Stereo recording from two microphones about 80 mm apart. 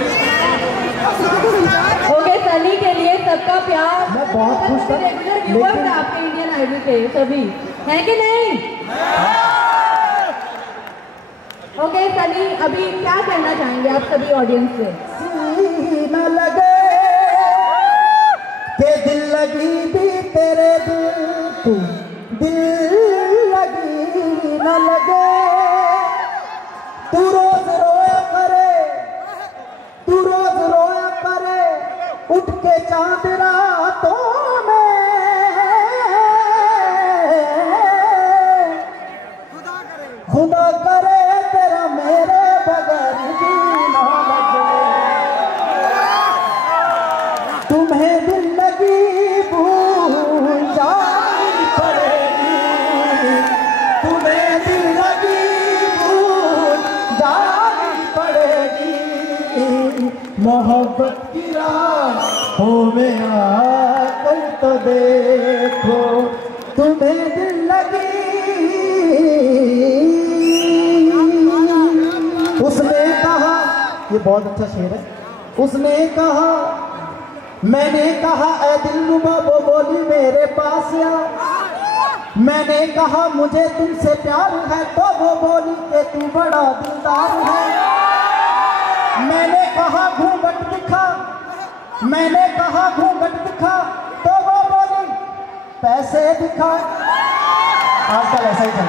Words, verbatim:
Okay, Sunny के लिए सबका प्यार। मैं बहुत खुश था। रेगुलर व्यूअर्स हैं आपके इंडियन आइडल के सभी, है कि नहीं? ओके सनी, अभी क्या कहना चाहेंगे आप सभी ऑडियंस से? न लगे के दिल लगी भी तेरे दिल तू, दिल लगी न लगे तू रोज रोया करे, तू रोज रोया करे उठ के चांद रातों में, खुदा करे तेरा मेरे बगैर जी ना लगे, तुम्हें दिल लगी भूल जानी पड़ेगी, तुम्हें दिल लगी भूल जानी पड़ेगी, मोहब्बत की राहों में आकर तो देखो, तुम्हें दिल लगी उसने कहा, ये बहुत अच्छा शेर है, उसने कहा मैंने कहा ऐ दिलरुबा वो बोली मेरे पास आ, मैंने कहा मुझे तुमसे प्यार है तो वो बोली कि तू बड़ा दिलदार है, मैंने कहा घूंघट दिखा, मैंने कहा घूंघट दिखा तो वो बोली पैसे दिखा। आजकल ऐसा ही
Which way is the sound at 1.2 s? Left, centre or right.
Left.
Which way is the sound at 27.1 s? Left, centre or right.
Left.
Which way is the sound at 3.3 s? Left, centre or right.
Left.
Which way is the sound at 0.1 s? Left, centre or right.
Left.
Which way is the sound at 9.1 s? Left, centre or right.
Left.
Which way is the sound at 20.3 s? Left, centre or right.
Left.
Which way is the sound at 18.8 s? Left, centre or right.
Left.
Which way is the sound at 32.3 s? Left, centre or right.
Left.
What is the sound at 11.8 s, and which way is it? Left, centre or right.
A woman's voice, left.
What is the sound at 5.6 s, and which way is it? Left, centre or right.
A woman's voice, left.